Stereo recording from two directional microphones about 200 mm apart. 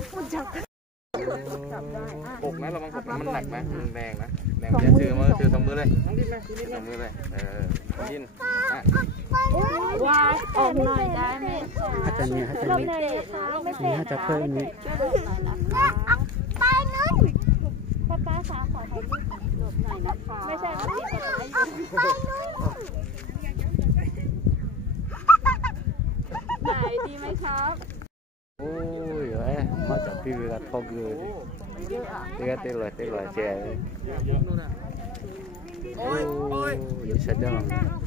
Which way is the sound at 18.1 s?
30° right (ahead or behind).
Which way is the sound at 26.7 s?
30° right (ahead or behind).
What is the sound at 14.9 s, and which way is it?
Speech, 30° right (ahead or behind).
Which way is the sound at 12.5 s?
35° right (ahead or behind).